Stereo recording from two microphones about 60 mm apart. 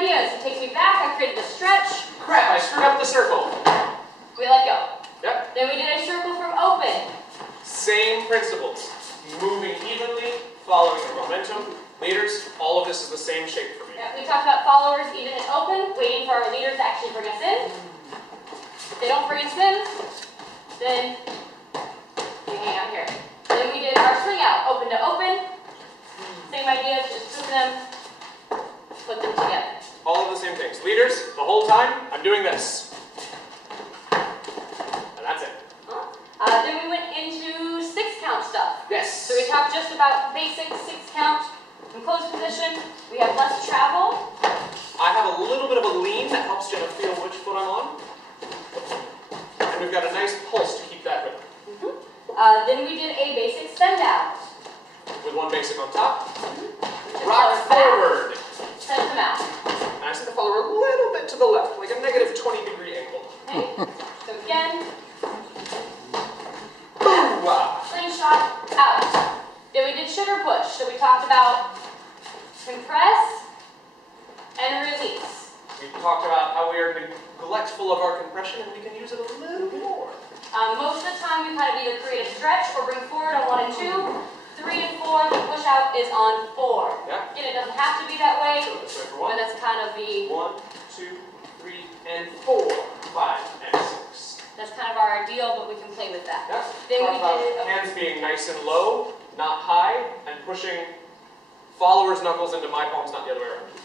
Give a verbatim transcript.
Ideas. It takes me back. I created a stretch. Crap, I screwed up the circle. We let go. Yep. Then we did a circle from open. Same principles. Moving evenly, following the momentum. Leaders, all of this is the same shape for me. Yep. We talked about followers even and open, waiting for our leaders to actually bring us in. If they don't bring us in, then we hang out here. Then we did our swing out, open to open. Same idea, just put them, put them together. All of the same things. Leaders, the whole time, I'm doing this. And that's it. Uh, then we went into six count stuff. Yes. So we talked just about basic six count. In closed position, we have less travel. I have a little bit of a lean that helps Jenna feel which foot I'm on. And we've got a nice pulse to keep that rhythm. Mm-hmm. uh, then we did a basic send out. With one basic on top. Mm-hmm. Rock forward. Send them out. And I send the follower a little bit to the left, like a negative twenty degree angle. Okay. So again. Boom! Slingshot out. Then we did sugar push. So we talked about compress and release. We talked about how we are neglectful of our compression and we can use it a little bit more. Um, most of the time we kind of either create a stretch or bring forward on one and two. Three and four, the push out is on four. Yeah. Again, it doesn't have to be that way, so but that's kind of the... One, two, three, and four, five, and six. That's kind of our ideal, but we can play with that. Yeah. Then we did, okay. Hands being nice and low, not high, and pushing followers' knuckles into my palms, not the other way around.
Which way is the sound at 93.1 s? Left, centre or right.
Centre.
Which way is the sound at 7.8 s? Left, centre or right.
Centre.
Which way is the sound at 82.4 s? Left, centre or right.
Centre.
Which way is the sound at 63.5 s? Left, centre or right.
Left.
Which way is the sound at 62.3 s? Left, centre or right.
Centre.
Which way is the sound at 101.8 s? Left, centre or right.
Centre.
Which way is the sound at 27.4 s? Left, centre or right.
Centre.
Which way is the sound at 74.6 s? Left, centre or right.
Centre.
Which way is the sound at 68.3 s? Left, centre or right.
Centre.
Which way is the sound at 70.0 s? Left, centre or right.
Centre.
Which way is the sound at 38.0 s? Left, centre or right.
Centre.